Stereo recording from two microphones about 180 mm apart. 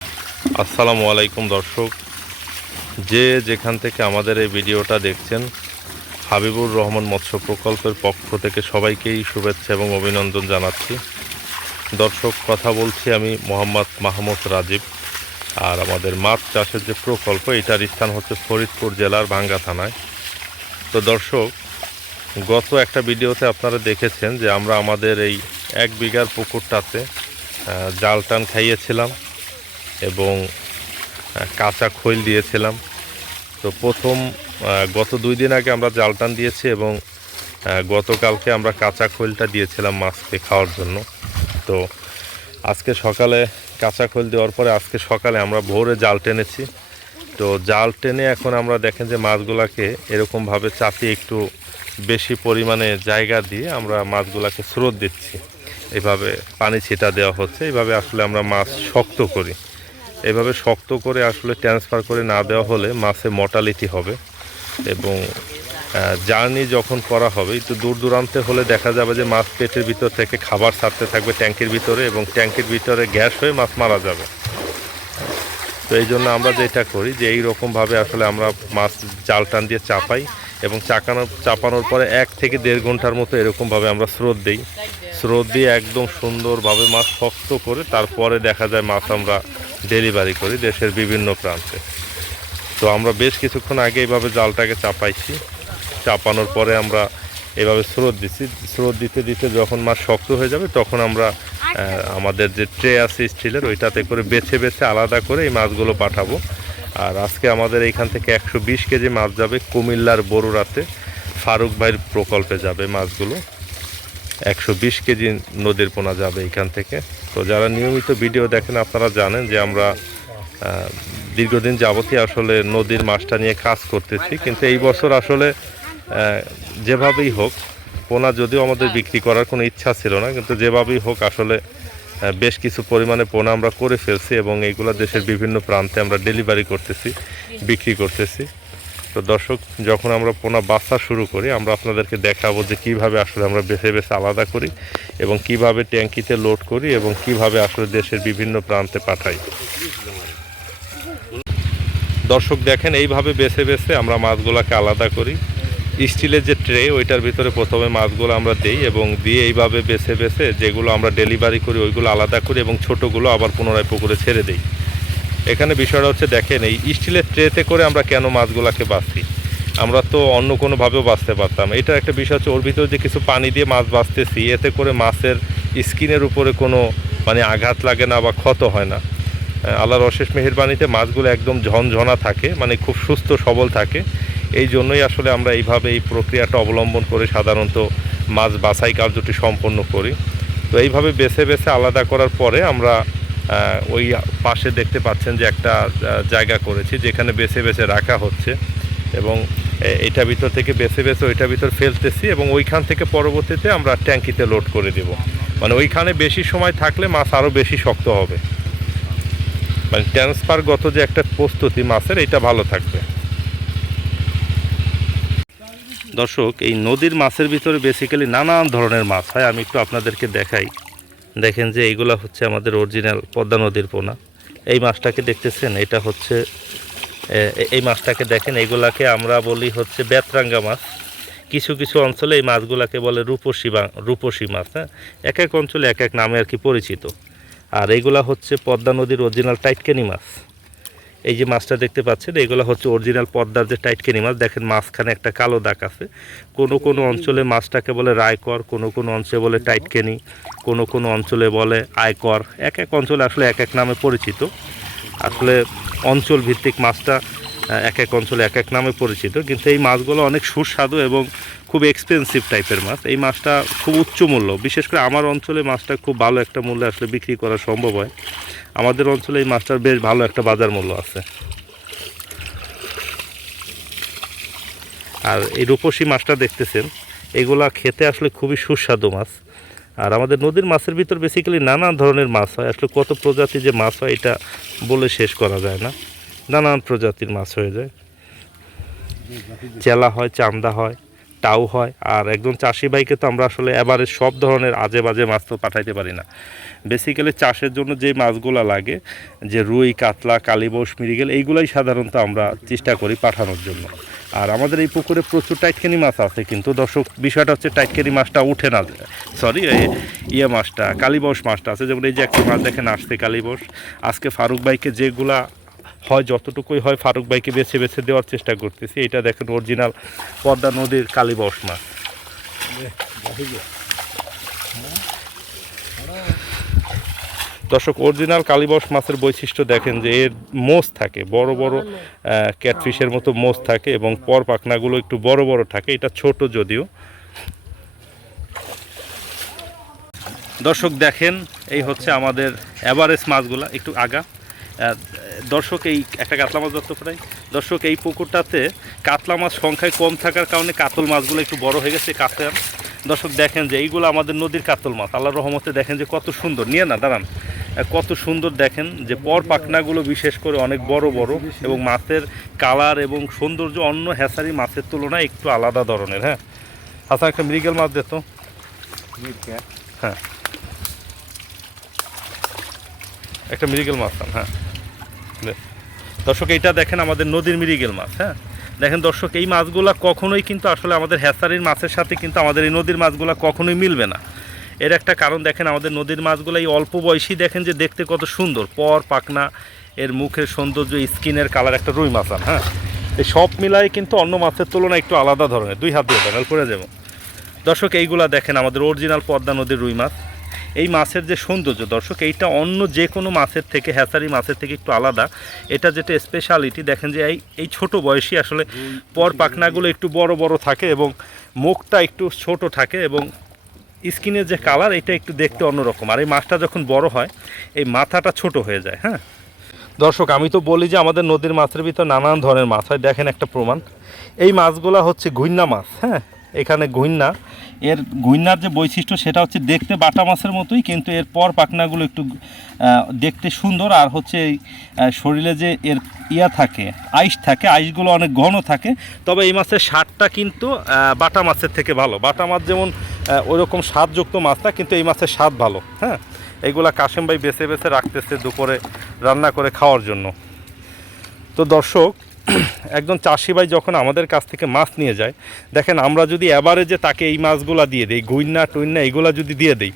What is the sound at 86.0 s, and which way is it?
Speech, 20° right (ahead or behind).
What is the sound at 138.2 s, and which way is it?
Speech, 10° right (ahead or behind).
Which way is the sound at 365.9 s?
10° left (ahead or behind).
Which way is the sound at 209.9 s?
5° left (ahead or behind).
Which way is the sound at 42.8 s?
15° right (ahead or behind).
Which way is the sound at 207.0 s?
Centre (ahead or behind).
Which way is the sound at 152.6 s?
Centre (ahead or behind).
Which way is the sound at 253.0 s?
10° left (ahead or behind).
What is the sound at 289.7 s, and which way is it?
Speech, centre (ahead or behind).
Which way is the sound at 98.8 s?
35° right (ahead or behind).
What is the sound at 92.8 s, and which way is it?
Speech, 5° right (ahead or behind).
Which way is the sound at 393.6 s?
15° left (ahead or behind).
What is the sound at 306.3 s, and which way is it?
Speech, 15° right (ahead or behind).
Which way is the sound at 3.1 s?
Centre (ahead or behind).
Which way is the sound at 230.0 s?
5° right (ahead or behind).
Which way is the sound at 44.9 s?
5° right (ahead or behind).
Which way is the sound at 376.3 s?
Centre (ahead or behind).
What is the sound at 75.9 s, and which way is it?
Speech, centre (ahead or behind).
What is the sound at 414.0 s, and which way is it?
Speech, 10° left (ahead or behind).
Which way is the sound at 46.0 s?
Centre (ahead or behind).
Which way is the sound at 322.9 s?
30° right (ahead or behind).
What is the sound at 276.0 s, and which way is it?
Speech, 5° left (ahead or behind).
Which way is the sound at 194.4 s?
5° right (ahead or behind).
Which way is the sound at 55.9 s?
5° right (ahead or behind).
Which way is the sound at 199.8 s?
Centre (ahead or behind).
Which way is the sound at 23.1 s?
Centre (ahead or behind).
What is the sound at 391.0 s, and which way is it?
Speech, 5° left (ahead or behind).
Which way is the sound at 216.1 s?
Centre (ahead or behind).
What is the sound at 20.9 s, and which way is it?
Speech, centre (ahead or behind).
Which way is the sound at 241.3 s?
Centre (ahead or behind).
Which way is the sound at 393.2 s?
Centre (ahead or behind).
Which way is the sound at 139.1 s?
Centre (ahead or behind).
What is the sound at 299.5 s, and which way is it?
Speech, centre (ahead or behind).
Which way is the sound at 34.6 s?
Centre (ahead or behind).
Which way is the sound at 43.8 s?
30° right (ahead or behind).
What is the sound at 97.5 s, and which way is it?
Speech, 15° right (ahead or behind).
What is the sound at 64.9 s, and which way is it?
Speech, 15° right (ahead or behind).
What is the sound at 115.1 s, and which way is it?
Speech, 5° left (ahead or behind).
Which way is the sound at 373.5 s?
5° left (ahead or behind).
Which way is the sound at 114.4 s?
Centre (ahead or behind).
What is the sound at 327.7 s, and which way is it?
Speech, centre (ahead or behind).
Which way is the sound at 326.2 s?
20° left (ahead or behind).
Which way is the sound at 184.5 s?
5° left (ahead or behind).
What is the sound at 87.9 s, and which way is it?
Speech, 5° right (ahead or behind).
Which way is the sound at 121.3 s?
Centre (ahead or behind).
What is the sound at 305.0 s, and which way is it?
Speech, 40° right (ahead or behind).